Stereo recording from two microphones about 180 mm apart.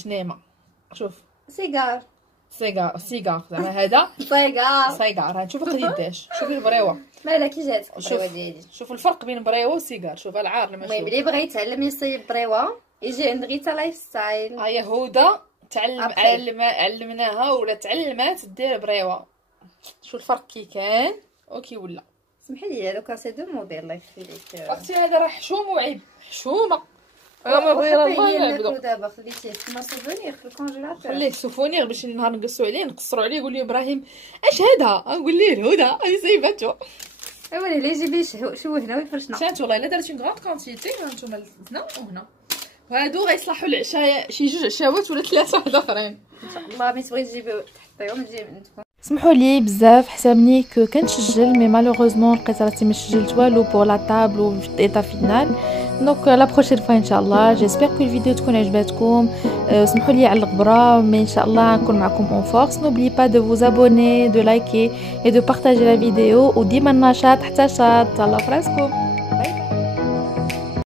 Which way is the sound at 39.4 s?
40° right (ahead or behind).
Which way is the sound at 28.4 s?
30° right (ahead or behind).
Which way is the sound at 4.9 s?
40° right (ahead or behind).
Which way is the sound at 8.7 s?
40° right (ahead or behind).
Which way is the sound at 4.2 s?
20° right (ahead or behind).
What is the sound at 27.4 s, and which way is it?
Speech, 15° right (ahead or behind).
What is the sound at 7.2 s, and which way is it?
Speech, 15° right (ahead or behind).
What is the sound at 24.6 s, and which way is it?
A woman's voice, 40° right (ahead or behind).